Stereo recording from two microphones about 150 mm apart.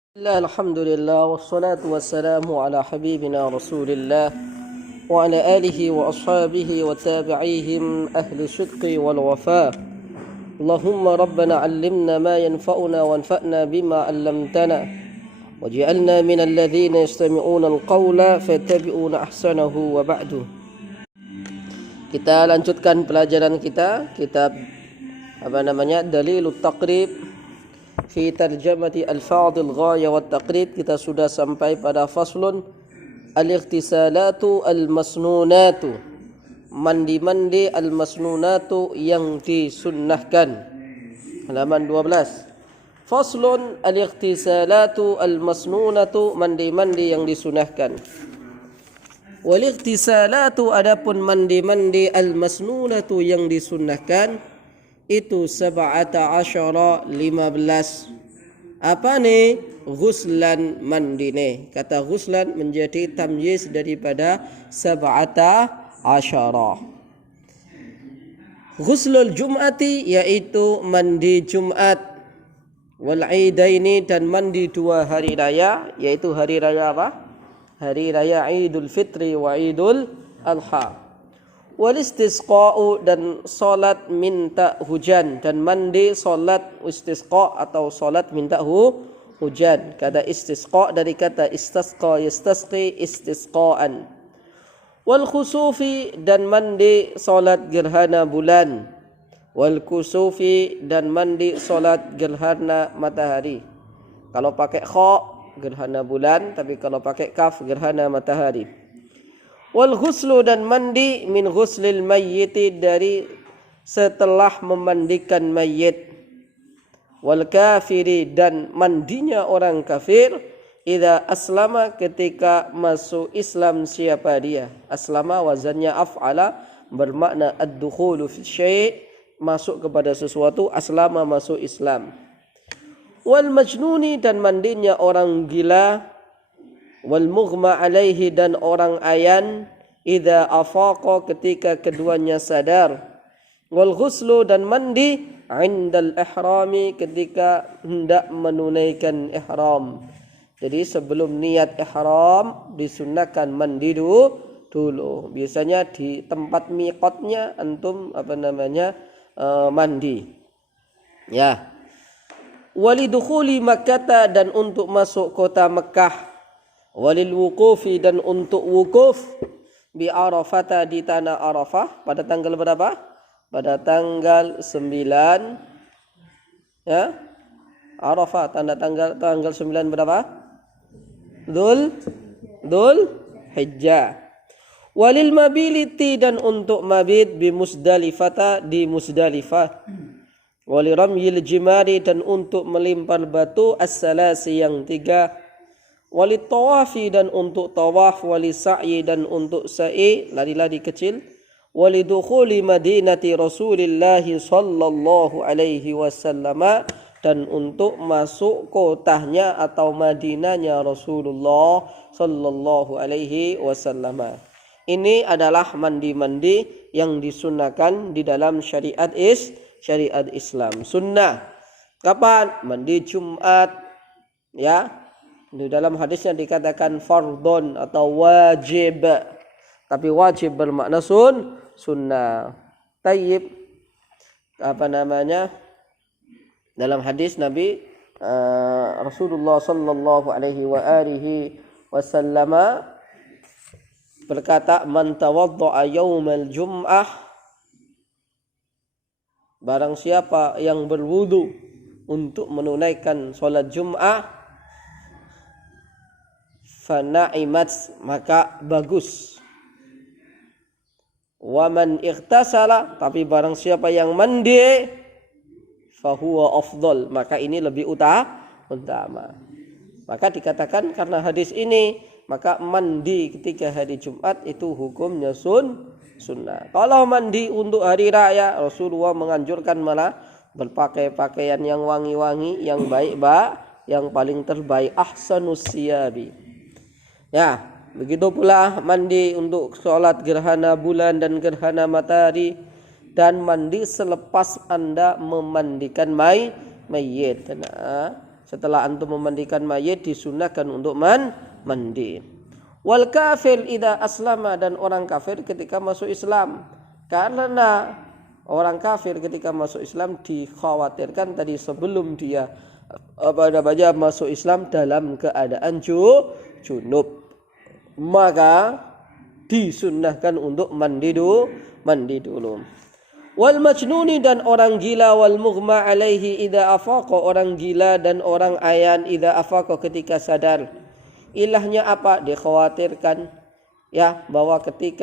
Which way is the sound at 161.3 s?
40° right (ahead or behind).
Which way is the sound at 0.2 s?
35° right (ahead or behind).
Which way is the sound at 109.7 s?
35° right (ahead or behind).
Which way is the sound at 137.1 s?
35° right (ahead or behind).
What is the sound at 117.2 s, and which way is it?
A man's voice, 35° right (ahead or behind).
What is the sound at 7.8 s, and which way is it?
A man's voice, 20° right (ahead or behind).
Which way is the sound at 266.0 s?
35° right (ahead or behind).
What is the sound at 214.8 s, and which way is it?
A man's voice, 45° right (ahead or behind).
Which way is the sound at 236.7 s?
35° right (ahead or behind).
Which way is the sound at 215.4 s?
45° right (ahead or behind).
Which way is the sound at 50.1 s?
60° right (ahead or behind).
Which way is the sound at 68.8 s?
55° right (ahead or behind).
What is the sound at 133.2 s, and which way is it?
A man's voice, 35° right (ahead or behind).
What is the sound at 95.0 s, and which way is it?
Speech, 30° right (ahead or behind).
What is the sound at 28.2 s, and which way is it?
A man's voice, 20° right (ahead or behind).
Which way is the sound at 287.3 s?
35° right (ahead or behind).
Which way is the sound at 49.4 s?
40° right (ahead or behind).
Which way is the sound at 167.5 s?
35° right (ahead or behind).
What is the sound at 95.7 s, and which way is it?
A man's voice, 35° right (ahead or behind).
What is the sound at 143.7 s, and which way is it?
A man's voice, 30° right (ahead or behind).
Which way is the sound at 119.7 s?
35° right (ahead or behind).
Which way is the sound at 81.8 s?
30° right (ahead or behind).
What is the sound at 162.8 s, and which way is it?
A man's voice, 35° right (ahead or behind).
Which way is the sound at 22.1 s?
35° right (ahead or behind).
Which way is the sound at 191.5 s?
40° right (ahead or behind).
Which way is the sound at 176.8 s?
35° right (ahead or behind).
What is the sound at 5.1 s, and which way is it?
A man's voice, 40° right (ahead or behind).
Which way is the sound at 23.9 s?
30° right (ahead or behind).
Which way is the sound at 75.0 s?
45° right (ahead or behind).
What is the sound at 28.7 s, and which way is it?
A man's voice, 40° right (ahead or behind).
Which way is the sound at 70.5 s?
60° right (ahead or behind).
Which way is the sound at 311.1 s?
35° right (ahead or behind).